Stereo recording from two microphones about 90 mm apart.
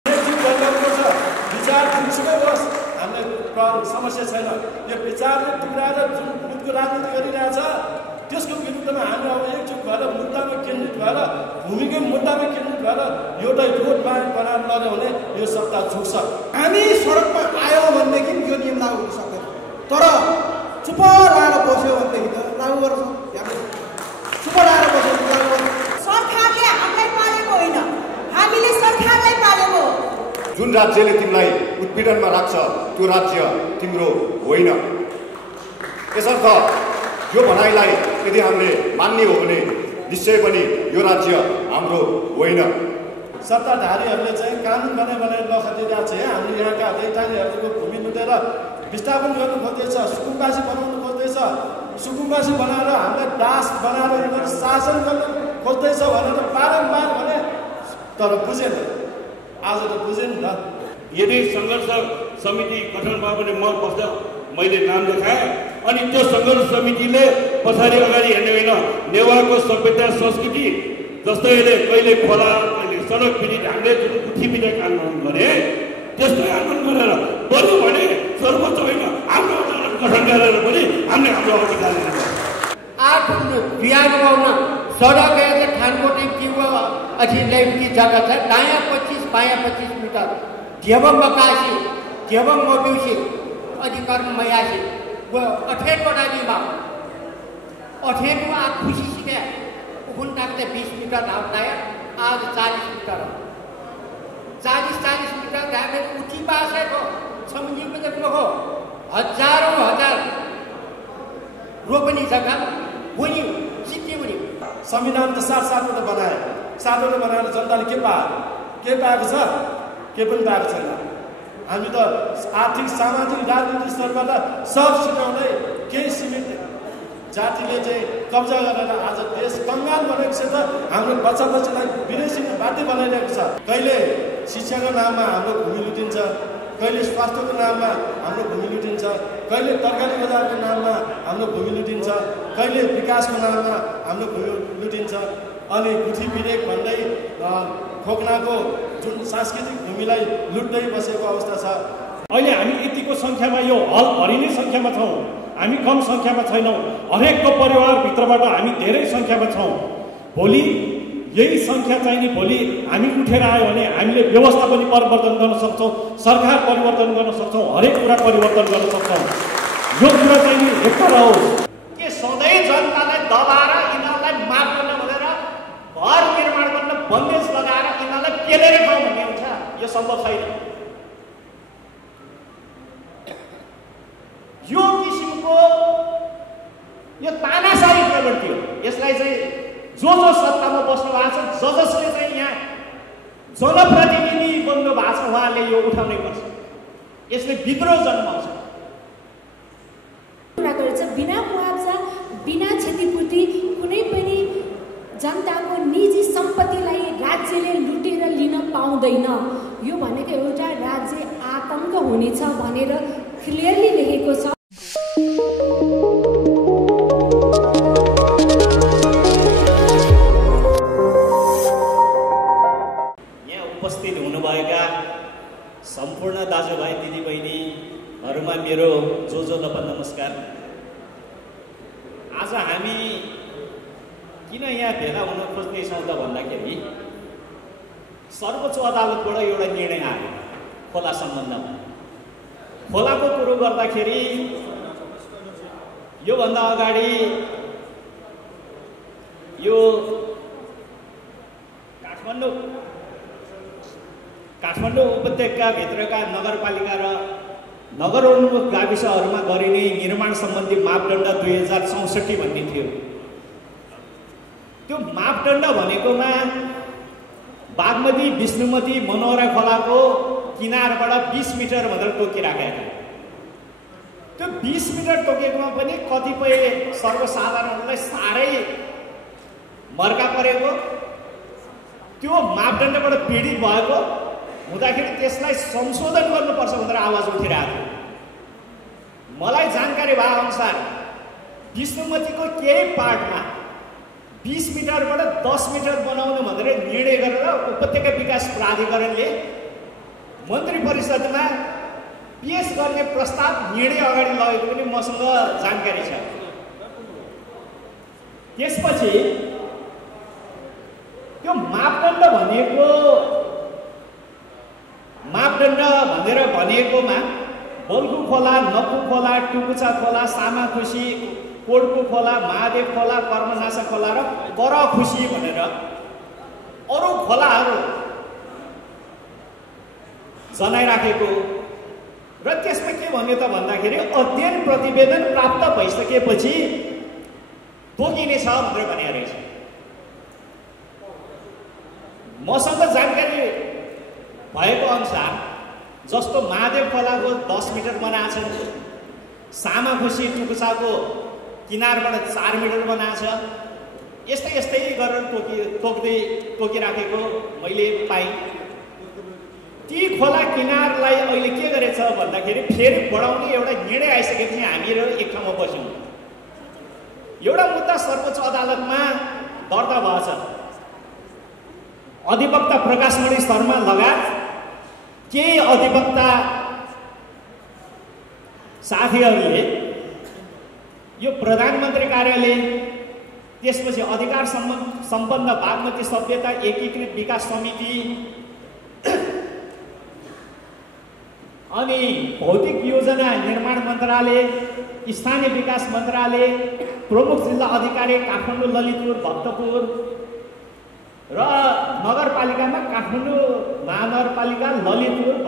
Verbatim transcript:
विचार ठिकसँगै होस्, हामीलाई समस्या छैन। यो विचारले टुक्राएर जुन मुलुकको राजनीति गरिरहेछ त्यसको विरुद्धमा हामी अब एकजुट भएर मुद्दामा केन्द्रित भएर भूमिकै मुद्दामा केन्द्रित भएर एउटा रोड मार्ग बनाएर लड्यो भने यो सत्ता छुट्छ। हामी सडकमा आयो भनेदेखि यो नियम लागू हुन सक्दैन, तर चुप लाएर बस्यो भनेदेखि त लागू गर्छ। चुप लाएर बस्यो भने लागू गर्छ। सरकारले हामीलाई पालेको होइन, हामीले सरकारलाई पालेको। जुन राज्यले तिमीलाई उत्पीडनमा राख्छ त्यो राज्य तिम्रो होइन। यसर्थ यो भनाइलाई यदि हामीले मान्ने हो भने निश्चय पनि यो राज्य हाम्रो होइन। सत्ताधारीहरूले चाहिँ कानुन बनाइ बनाइ लखटिरहेको छ। हामीले यहाँका दैतानीहरूको भूमि लुटेर विस्थापन गर्नु खोज्दैछ, सुकुम्बासी बनाउनु खोज्दैछ। सुकुम्बासी बनाएर हामीलाई दास बनाएर यिनीहरू शासन गर्नु खोज्दैछ भनेर बारम्बार भने, तर बुझेन। आज त बुझेन न। यदि सङ्घर्ष समिति गठनमा पनि म बस्दा मैले नाम लेखाएँ अनि त्यो सङ्घर्ष समितिले पछाडि अगाडि हेर्ने होइन, नेवारको सभ्यता संस्कृति जस्तै अहिले कहिले खोला कहिले सडक पीडित हामीले जुन गुठी विधेयक आन्दोलन गरे त्यस्तै आन्दोलन गरेर बरु भने सर्वोच्च होइन हाम्रो आन्दोलन गठन गरेर पनि हामीले हाम्रो अधिकार लिनु। आठ बिहारमा सडक है ठानकोटी किवा अच्छी लाइफ की जगह है दायाँ पच्चीस बायाँ पच्चीस मीटर घेबम बकासी घेबम मब्यूसी अधिकार मयासी वो अठेर बड़ा जी बाप अठेर को आप खुशी सीखे उन तक बीस मीटर आता है आज चालीस मीटर चालीस चालीस मीटर जाने उठी पास है तो समझी में जब हो हजारों हजार रोपनी जगह वही सिटी वही संविधान तो सात सातवटा बनाए सातवटा बनाएर जनताले के पायो के पाएको छ के पनि पाएको छैन। हामी त आर्थिक सामाजिक राजनीतिक स्तरबाट सब सिटाउँदै केही सीमित जातिले चाहिँ कब्जा गरेर आज देश कङ्गाल बनेको छ। त हाम्रो बच्चा बच्चालाई विदेशीले बाध्य बनाइरहेको छ। कहिले शिक्षाको नाममा हाम्रो भूमि लुटिन्छ, कहिले स्वास्थ्यको नाममा हाम्रो भूमि लुटिन्छ, कहिले तरकारी बजारको नाममा हाम्रो भूमि लुटिन्छ, कहिले विकासको नाममा हाम्रो भूमि लुटिन्छ। अनि गुठी विधेयक भन्दै खोक्नाको जुन सांस्कृतिक भूमिलाई लुट्दै बसेको अवस्था छ। अहिले हामी यतिको सङ्ख्यामा यो हल भरि नै सङ्ख्यामा छौँ, हामी कम सङ्ख्यामा छैनौँ। हरेकको परिवारभित्रबाट हामी धेरै सङ्ख्यामा छौँ। भोलि यही सङ्ख्या चाहिँ नि भोलि हामी उठेर आयो भने हामीले व्यवस्था पनि परिवर्तन गर्न सक्छौँ, सरकार परिवर्तन गर्न सक्छौँ, हरेक कुरा परिवर्तन गर्न सक्छौँ। यो कुरा चाहिँ नि एकता रहोस् के सधैँ जनतालाई दबाएर यिनीहरूलाई माफ गर्न भनेर घर निर्माण गर्न बन्देज लगाएर यिनीहरूलाई पेलेर खाउँ भन्ने हुन्छ। यो सम्भव छैन। यो किसिमको यो तानाशाही प्रवृत्ति हो। यसलाई चाहिँ जो जो सत्तामा बस्नु भएको छ ज जसले चाहिँ यहाँ जनप्रतिनिधि बन्नु भएको छ उहाँले यो उठाउनै पर्छ। यसले विद्रोह जन्माउँछ। बिना मुआवजा बिना क्षतिपूर्ति कुनै पनि जनताको निजी सम्पत्तिलाई राज्यले लुटेर लिन पाउँदैन। यो भनेको एउटा राज्य आतंक हुनेछ भनेर क्लियरली लेखेको छ। यहाँ उपस्थित हुनुभएका सम्पूर्ण दाजुभाइ दिदीबहिनीहरुमा मेरो जो जो लपन नमस्कार। आज हामी किन यहाँ भेला हुन खोज्दैछौँ त भन्दाखेरि सर्वोच्च अदालतबाट एउटा निर्णय आयो खोला सम्बन्धमा। खोलाको कुरो गर्दाखेरि यो भन्दा अगाडि यो काठमाडौँ काठमाडौँ उपत्यका भित्रका नगरपालिका र नगरोन्मुख गाविसहरूमा गरिने निर्माण सम्बन्धी मापदण्ड दुई हजार चौसठी भन्ने थियो। त्यो मापदण्ड भनेकोमा बागमती, विष्णुमती, मनोहरा खोलाको किनारबाट बीस मिटर भनेर तोकिराखेका थियो। त्यो बीस मिटर तोकेकोमा पनि कतिपय सर्वसाधारणलाई साह्रै मर्का परेको, त्यो मापदण्डबाट पीडित भएको हुँदाखेरि त्यसलाई संशोधन गर्नुपर्छ भनेर आवाज उठिरहेको थियो। मलाई जानकारी भए अनुसार विष्णुमतीको केही पार्टमा बीस मिटरबाट दस मिटर बनाउनु भनेर निर्णय गरेर उपत्यका विकास प्राधिकरणले मन्त्री परिषदमा पेश गर्ने प्रस्ताव निर्णय अगाडि लगेको पनि मसँग जानकारी छ। त्यसपछि त्यो मापदण्ड भनेको मापदण्ड भनेर भनेकोमा बल्खु खोला, नक्कु खोला, टुकुचा खोला, सामाखुसी, कोडको खोला, महादेव खोला, कर्मनाशा खोला र करखुसी भनेर अरू खोलाहरू जनाइराखेको र त्यसमा के भन्यो त भन्दाखेरि अध्ययन प्रतिवेदन प्राप्त भइसकेपछि तोकिनेछ भनेर भनेको रहेछ। मसँग जानकारी भएको अनुसार जस्तो महादेव खोलाको दस मिटर बनाएको छ, सामाखुसी टुकुचाको किनारबाट चार मिटर बनाएको छ, यस्तै यस्तै गरेर तोकि तोक्दै तोकिराखेको मैले पाएँ। ती खोला किनारलाई अहिले के गरेछ भन्दाखेरि फेरि बढाउने एउटा निर्णय आइसकेपछि हामीहरू एक ठाउँमा बस्यौँ। एउटा मुद्दा सर्वोच्च अदालतमा दर्ता भएछ। अधिवक्ता प्रकाशमणि शर्मा लगायत केही अधिवक्ता साथीहरूले यो प्रधानमन्त्री कार्यालय, त्यसपछि अधिकार सम्पन्न बागमती सभ्यता एकीकृत विकास समिति अनि भौतिक योजना निर्माण मन्त्रालय, स्थानीय विकास मन्त्रालय, प्रमुख जिल्ला अधिकारी काठमाडौँ, ललितपुर, भक्तपुर र नगरपालिकामा काठमाडौँ महानगरपालिका, ललितपुर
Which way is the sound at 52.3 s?
35° right (ahead or behind).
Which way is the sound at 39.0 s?
40° right (ahead or behind).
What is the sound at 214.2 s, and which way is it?
A woman's voice, 40° right (ahead or behind).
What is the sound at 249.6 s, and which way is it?
A man's voice, 35° right (ahead or behind).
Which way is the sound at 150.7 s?
35° right (ahead or behind).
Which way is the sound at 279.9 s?
40° right (ahead or behind).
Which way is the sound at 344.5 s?
40° right (ahead or behind).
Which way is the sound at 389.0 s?
40° right (ahead or behind).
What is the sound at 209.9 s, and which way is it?
A woman's voice, 40° right (ahead or behind).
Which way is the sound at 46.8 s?
35° right (ahead or behind).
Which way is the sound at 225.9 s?
35° right (ahead or behind).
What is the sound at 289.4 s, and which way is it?
A woman's voice, 40° right (ahead or behind).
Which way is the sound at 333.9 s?
40° right (ahead or behind).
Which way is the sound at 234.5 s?
40° right (ahead or behind).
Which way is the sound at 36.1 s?
40° right (ahead or behind).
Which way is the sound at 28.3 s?
35° right (ahead or behind).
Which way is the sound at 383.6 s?
40° right (ahead or behind).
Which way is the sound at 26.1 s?
40° right (ahead or behind).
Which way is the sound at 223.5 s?
35° right (ahead or behind).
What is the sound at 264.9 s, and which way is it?
A woman's voice, 40° right (ahead or behind).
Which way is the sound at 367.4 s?
40° right (ahead or behind).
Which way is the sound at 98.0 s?
40° right (ahead or behind).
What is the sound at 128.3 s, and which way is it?
Speech, 35° right (ahead or behind).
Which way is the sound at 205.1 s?
40° right (ahead or behind).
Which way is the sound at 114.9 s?
35° right (ahead or behind).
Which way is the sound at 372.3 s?
40° right (ahead or behind).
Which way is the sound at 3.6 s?
35° right (ahead or behind).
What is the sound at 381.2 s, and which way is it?
A man's voice, 40° right (ahead or behind).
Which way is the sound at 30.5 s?
40° right (ahead or behind).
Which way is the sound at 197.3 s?
40° right (ahead or behind).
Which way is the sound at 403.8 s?
40° right (ahead or behind).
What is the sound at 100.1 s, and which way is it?
A woman's voice, 40° right (ahead or behind).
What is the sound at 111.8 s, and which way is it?
A man's voice, 40° right (ahead or behind).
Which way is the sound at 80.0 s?
40° right (ahead or behind).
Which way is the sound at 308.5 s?
40° right (ahead or behind).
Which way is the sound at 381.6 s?
40° right (ahead or behind).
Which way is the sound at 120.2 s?
35° right (ahead or behind).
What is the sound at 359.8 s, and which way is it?
A man's voice, 40° right (ahead or behind).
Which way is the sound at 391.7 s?
40° right (ahead or behind).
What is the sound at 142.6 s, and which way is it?
Speech, 35° right (ahead or behind).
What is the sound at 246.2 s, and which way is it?
A man's voice, 40° right (ahead or behind).